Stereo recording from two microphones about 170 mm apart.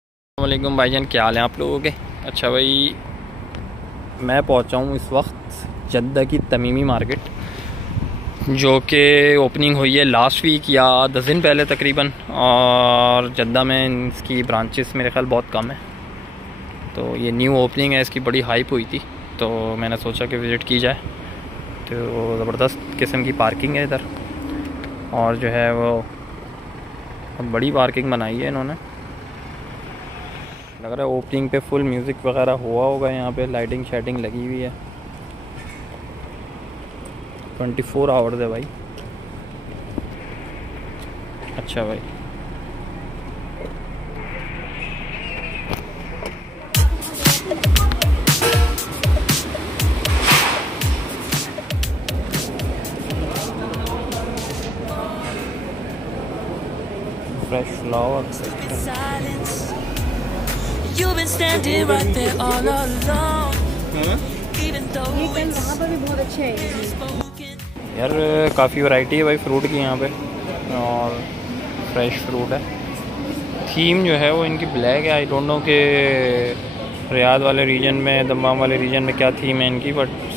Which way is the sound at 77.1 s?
15° right (ahead or behind).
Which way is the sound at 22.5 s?
20° right (ahead or behind).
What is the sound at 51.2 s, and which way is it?
Music, centre (ahead or behind).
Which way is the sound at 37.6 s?
35° right (ahead or behind).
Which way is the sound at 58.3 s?
Centre (ahead or behind).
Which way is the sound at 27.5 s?
10° right (ahead or behind).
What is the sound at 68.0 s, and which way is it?
Speech, 10° right (ahead or behind).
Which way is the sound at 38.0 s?
15° right (ahead or behind).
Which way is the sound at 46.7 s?
Centre (ahead or behind).